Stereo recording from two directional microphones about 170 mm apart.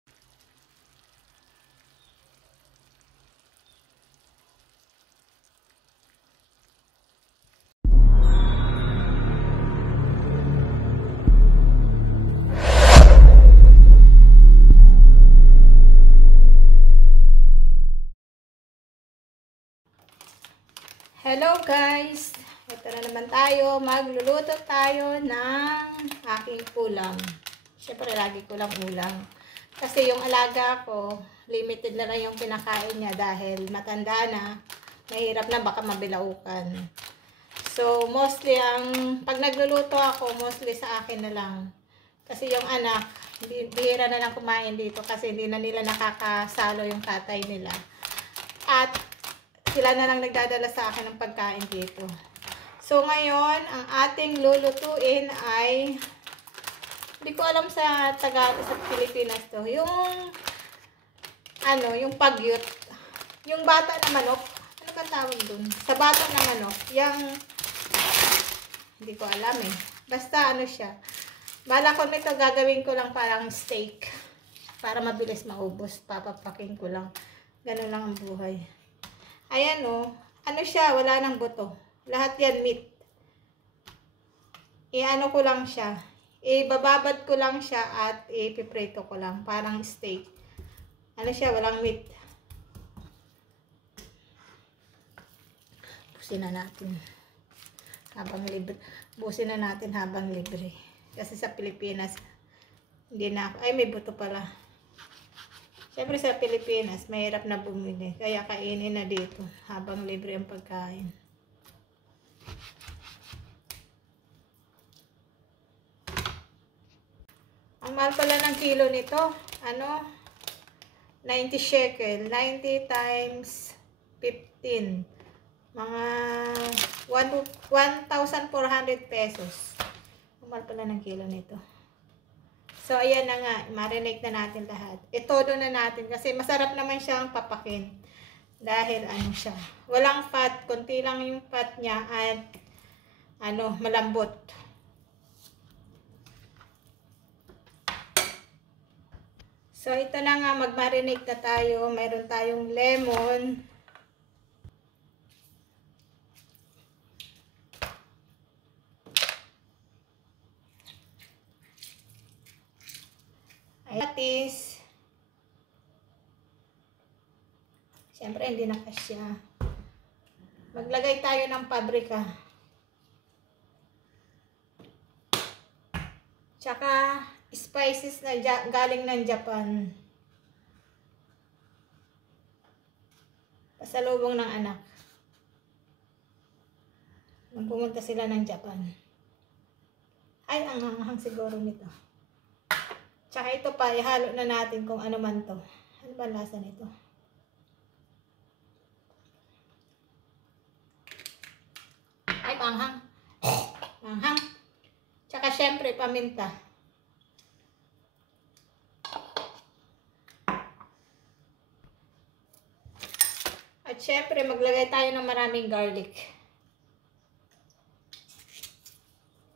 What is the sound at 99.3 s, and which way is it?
A woman's voice, 25° left (ahead or behind).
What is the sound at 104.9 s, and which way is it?
Rub, centre (ahead or behind).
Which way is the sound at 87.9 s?
30° left (ahead or behind).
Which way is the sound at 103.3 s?
30° left (ahead or behind).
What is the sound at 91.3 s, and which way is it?
A woman's voice, 30° left (ahead or behind).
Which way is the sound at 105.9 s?
30° left (ahead or behind).